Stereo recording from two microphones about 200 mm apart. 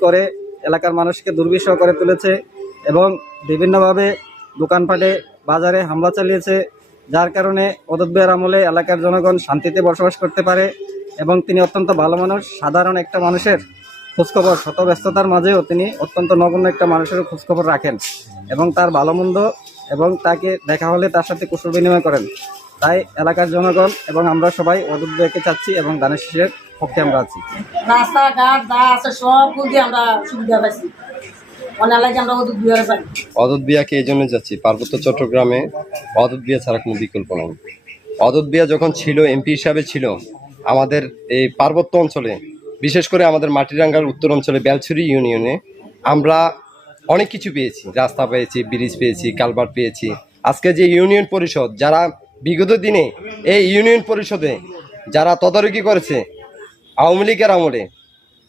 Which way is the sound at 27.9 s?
Centre (ahead or behind).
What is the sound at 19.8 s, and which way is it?
Speech, 15° right (ahead or behind).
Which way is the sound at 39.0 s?
Centre (ahead or behind).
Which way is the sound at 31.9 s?
Centre (ahead or behind).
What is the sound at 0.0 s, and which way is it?
Speech, 15° right (ahead or behind).